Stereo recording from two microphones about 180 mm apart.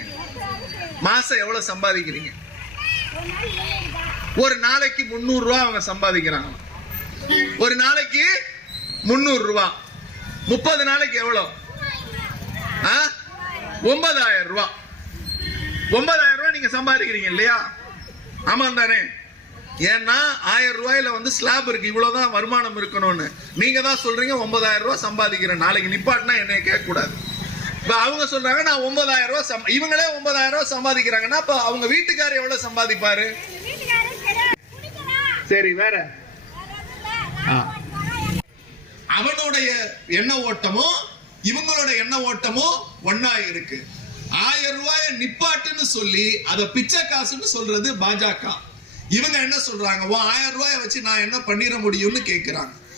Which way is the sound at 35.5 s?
40° left (ahead or behind).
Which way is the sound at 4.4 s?
20° left (ahead or behind).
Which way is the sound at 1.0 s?
15° left (ahead or behind).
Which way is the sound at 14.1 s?
15° left (ahead or behind).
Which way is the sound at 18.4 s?
15° left (ahead or behind).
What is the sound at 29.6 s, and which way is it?
A man's voice, 15° left (ahead or behind).